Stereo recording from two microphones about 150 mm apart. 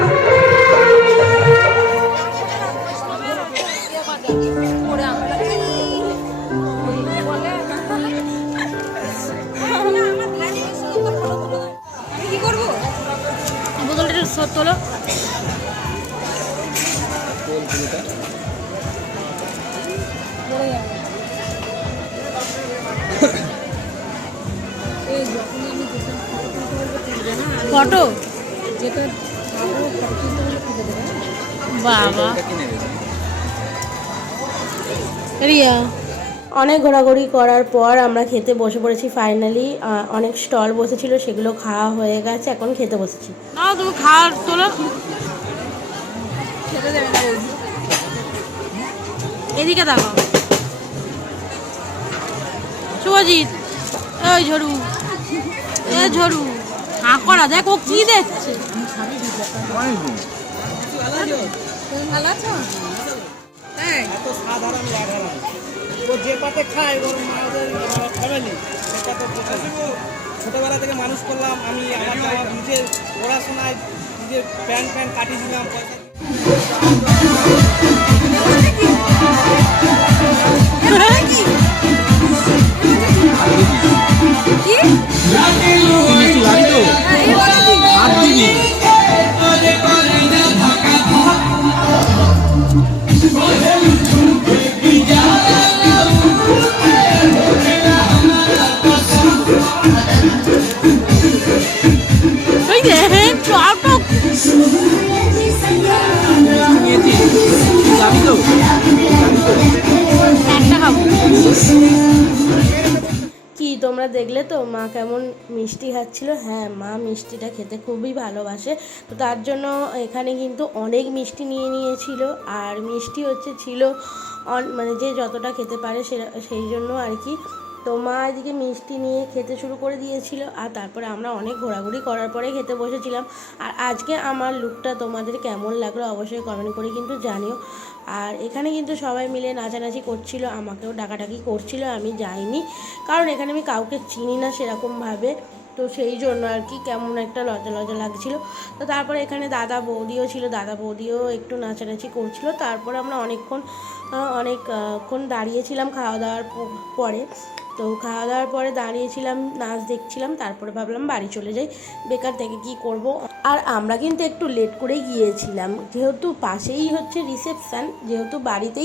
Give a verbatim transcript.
তোলো ফটো যেটা বাবা রিয়া। অনেক ঘোরাঘুরি করার পর আমরা খেতে বসে পড়েছি ফাইনালি। অনেক স্টল বসেছিল, সেগুলো খাওয়া হয়ে গেছে, এখন খেতে বসেছি। না তুমি খাওয়া তোলো, খেতে দেবে না। এদিকে দেখো শুভজিৎ, এই ঝরু, এ ঝরু হাঁ করা, দেখ ও কি দেখছে। ভালো আছো? হ্যাঁ, এত সাধারণ সাধারণ ও যে পাতে খায় ওর মাদের ফ্যামিলি, সেটা তো ছোটোবেলা থেকে মানুষ করলাম আমি। আমার নিজের পড়াশোনায় নিজের প্যান্ট প্যান্ট কাটিয়েছিলাম পয়সা। কি তোমরা দেখলে তো মা কেমন মিষ্টি খাচ্ছিল? হ্যাঁ, মা মিষ্টিটা খেতে খুবই ভালোবাসে, তো তার জন্য এখানে কিন্তু অনেক মিষ্টি নিয়ে নিয়েছিল। আর মিষ্টি হচ্ছে ছিল মানে যে যতটা খেতে পারে সেই জন্য আর কি। তো মা এদিকে মিষ্টি নিয়ে খেতে শুরু করে দিয়েছিল, আর তারপরে আমরা অনেক ঘোরাঘুরি করার পরে খেতে বসেছিলাম। আর আজকে আমার লুকটা তোমাদের কেমন লাগলো অবশ্যই কমেন্ট করে কিন্তু জানিও। আর এখানে কিন্তু সবাই মিলে নাচানাচি করছিল, আমাকেও ডাকাডাকি করছিল, আমি যাইনি কারণ এখানে আমি কাউকে চিনি না সেরকমভাবে, তো সেই জন্য আর কি কেমন একটা লজ্জা লজ্জা লাগছিল। তো তারপরে এখানে দাদা বৌদিও ছিল, দাদা বৌদিও একটু নাচানাচি করছিল। তারপরে আমরা অনেকক্ষণ অনেকক্ষণ দাঁড়িয়েছিলাম খাওয়া দাওয়ার পরে। তো খাওয়া দাওয়ার পরে দাঁড়িয়েছিলাম, নাচ দেখছিলাম, তারপরে ভাবলাম বাড়ি চলে যাই, বেকার থেকে কি করব। আর আমরা কিন্তু একটু লেট করে গিয়েছিলাম, যেহেতু পাশেই হচ্ছে রিসেপশান, যেহেতু বাড়িতেই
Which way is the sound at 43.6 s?
5° right (ahead or behind).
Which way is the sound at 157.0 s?
20° left (ahead or behind).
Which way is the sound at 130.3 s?
10° left (ahead or behind).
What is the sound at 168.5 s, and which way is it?
A woman's voice, 15° left (ahead or behind).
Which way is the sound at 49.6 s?
15° right (ahead or behind).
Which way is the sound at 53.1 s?
5° left (ahead or behind).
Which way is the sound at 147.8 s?
5° left (ahead or behind).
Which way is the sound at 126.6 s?
5° left (ahead or behind).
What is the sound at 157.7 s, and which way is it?
Speech, 5° left (ahead or behind).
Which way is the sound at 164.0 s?
15° left (ahead or behind).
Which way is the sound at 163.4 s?
25° left (ahead or behind).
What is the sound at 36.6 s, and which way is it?
A woman's voice, 20° left (ahead or behind).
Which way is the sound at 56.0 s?
5° left (ahead or behind).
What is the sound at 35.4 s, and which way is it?
A woman's voice, 65° right (ahead or behind).